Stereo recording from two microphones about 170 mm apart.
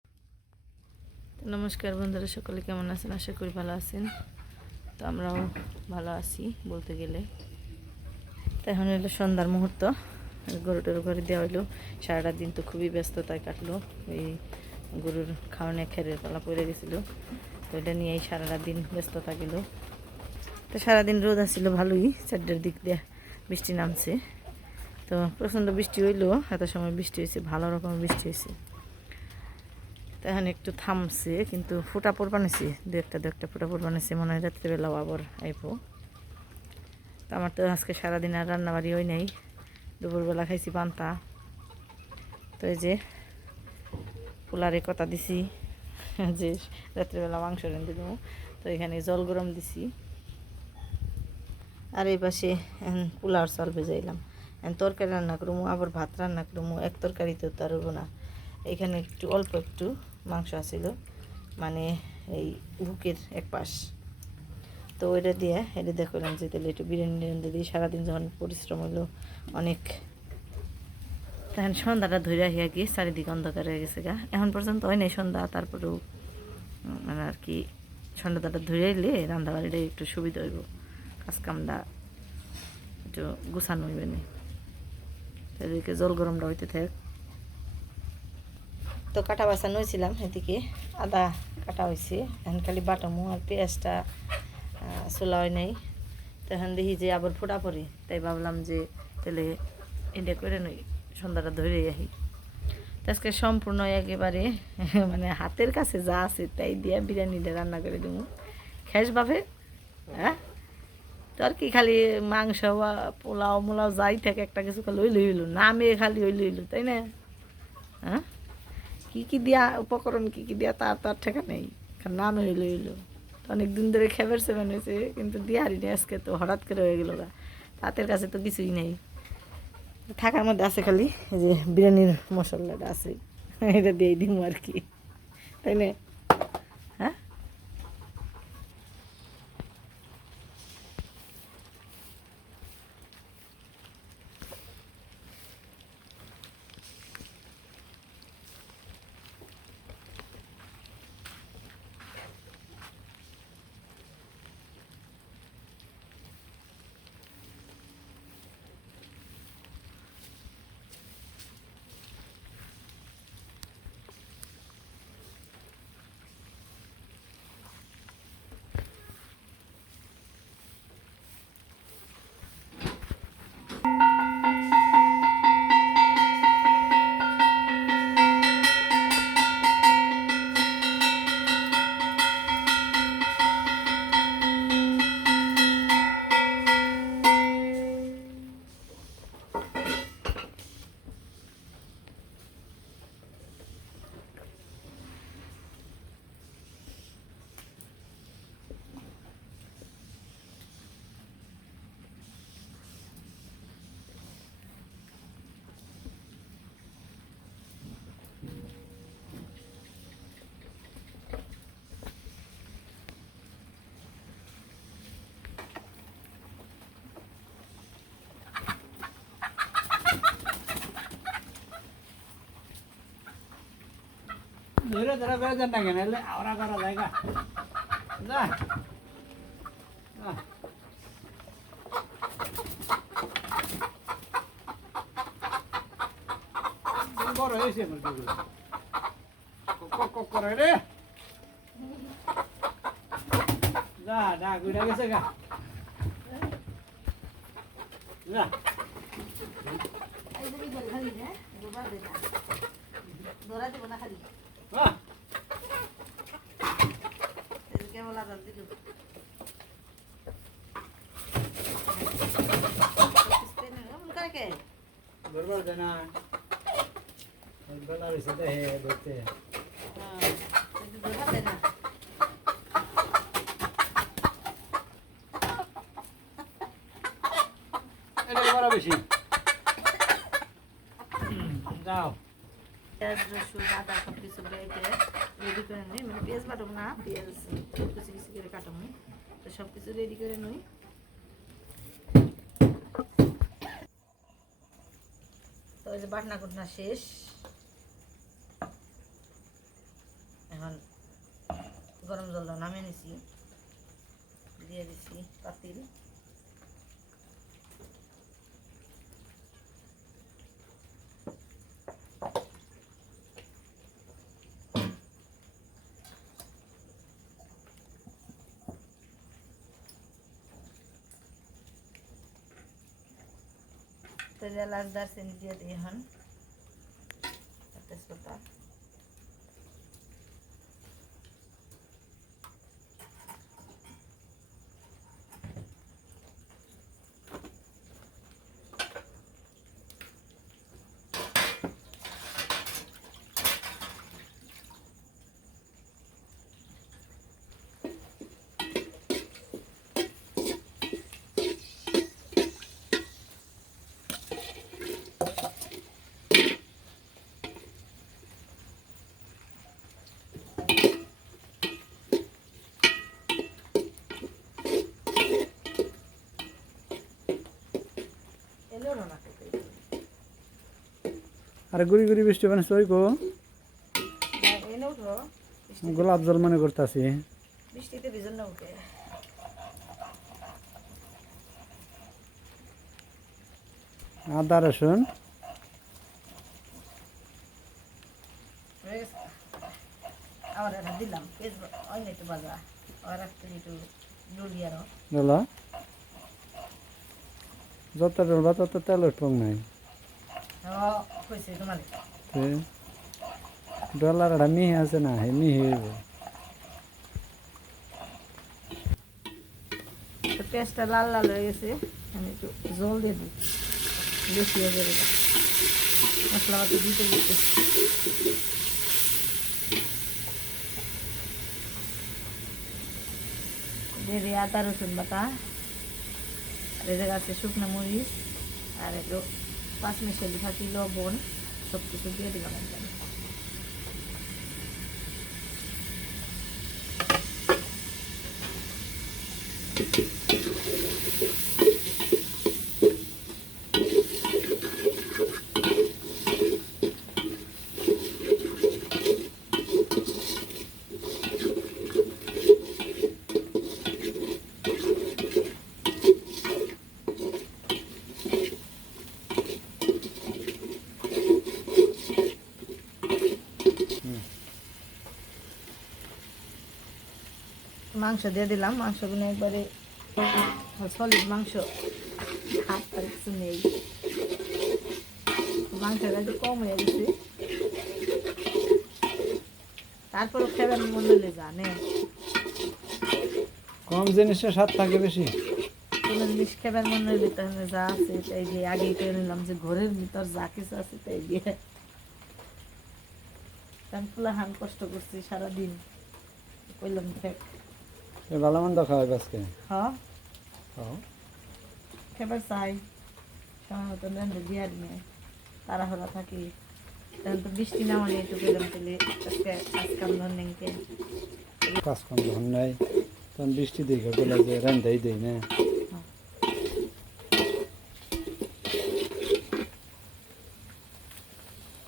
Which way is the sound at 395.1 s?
10° left (ahead or behind).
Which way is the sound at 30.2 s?
5° right (ahead or behind).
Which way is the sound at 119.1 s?
5° right (ahead or behind).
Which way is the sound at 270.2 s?
55° right (ahead or behind).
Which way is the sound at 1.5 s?
Centre (ahead or behind).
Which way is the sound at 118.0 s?
5° right (ahead or behind).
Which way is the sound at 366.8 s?
10° left (ahead or behind).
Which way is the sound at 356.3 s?
5° left (ahead or behind).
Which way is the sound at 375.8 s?
5° left (ahead or behind).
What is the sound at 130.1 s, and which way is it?
Speech, centre (ahead or behind).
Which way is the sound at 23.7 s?
10° right (ahead or behind).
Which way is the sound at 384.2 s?
10° left (ahead or behind).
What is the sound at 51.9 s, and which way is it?
Speech, centre (ahead or behind).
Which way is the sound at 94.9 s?
Centre (ahead or behind).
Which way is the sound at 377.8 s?
10° right (ahead or behind).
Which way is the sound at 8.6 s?
5° right (ahead or behind).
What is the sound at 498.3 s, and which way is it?
Speech, 10° right (ahead or behind).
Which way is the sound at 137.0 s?
10° right (ahead or behind).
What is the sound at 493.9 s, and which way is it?
Speech, 10° right (ahead or behind).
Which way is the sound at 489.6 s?
20° left (ahead or behind).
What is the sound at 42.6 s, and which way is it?
Speech, 15° right (ahead or behind).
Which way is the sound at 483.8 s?
Centre (ahead or behind).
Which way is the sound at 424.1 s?
10° left (ahead or behind).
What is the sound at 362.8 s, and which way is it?
Music, centre (ahead or behind).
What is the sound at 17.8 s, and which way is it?
A woman's voice, 10° right (ahead or behind).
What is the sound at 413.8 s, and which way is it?
Frying, centre (ahead or behind).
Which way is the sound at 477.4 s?
Centre (ahead or behind).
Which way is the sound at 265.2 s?
50° right (ahead or behind).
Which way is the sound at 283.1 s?
55° right (ahead or behind).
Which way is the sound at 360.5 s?
Centre (ahead or behind).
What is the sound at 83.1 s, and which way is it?
Speech, 10° right (ahead or behind).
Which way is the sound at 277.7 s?
Centre (ahead or behind).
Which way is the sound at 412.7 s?
25° left (ahead or behind).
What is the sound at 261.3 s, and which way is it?
Bird, 60° right (ahead or behind).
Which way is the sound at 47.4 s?
Centre (ahead or behind).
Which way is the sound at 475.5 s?
5° left (ahead or behind).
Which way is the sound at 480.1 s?
5° left (ahead or behind).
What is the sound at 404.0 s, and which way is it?
Speech, 15° left (ahead or behind).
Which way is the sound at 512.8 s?
15° left (ahead or behind).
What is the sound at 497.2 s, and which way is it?
Speech, 5° left (ahead or behind).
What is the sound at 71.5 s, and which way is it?
Speech, 10° right (ahead or behind).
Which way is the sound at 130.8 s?
15° right (ahead or behind).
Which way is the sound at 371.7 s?
10° left (ahead or behind).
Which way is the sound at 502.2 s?
5° left (ahead or behind).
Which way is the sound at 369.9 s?
10° left (ahead or behind).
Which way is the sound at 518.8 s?
Centre (ahead or behind).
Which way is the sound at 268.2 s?
55° right (ahead or behind).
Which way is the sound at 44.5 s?
5° right (ahead or behind).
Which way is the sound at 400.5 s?
10° right (ahead or behind).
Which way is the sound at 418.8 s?
Centre (ahead or behind).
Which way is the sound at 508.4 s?
10° left (ahead or behind).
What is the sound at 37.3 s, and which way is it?
Speech, 5° right (ahead or behind).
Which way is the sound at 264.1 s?
5° right (ahead or behind).